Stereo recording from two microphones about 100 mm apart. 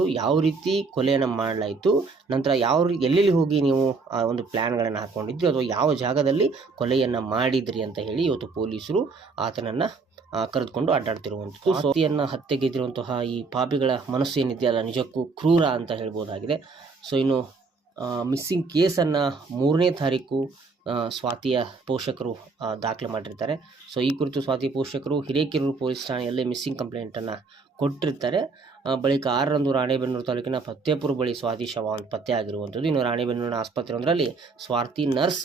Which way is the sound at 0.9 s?
60° right (ahead or behind).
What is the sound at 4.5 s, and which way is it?
Speech, 35° right (ahead or behind).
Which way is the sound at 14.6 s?
60° right (ahead or behind).